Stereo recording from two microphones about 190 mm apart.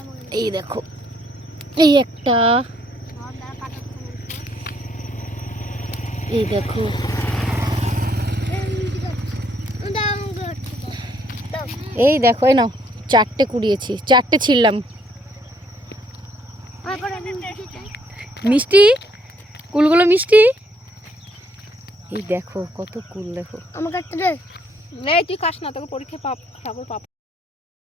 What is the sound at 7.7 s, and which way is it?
Vehicle, 35° right (ahead or behind).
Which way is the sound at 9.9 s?
30° left (ahead or behind).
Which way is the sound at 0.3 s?
20° right (ahead or behind).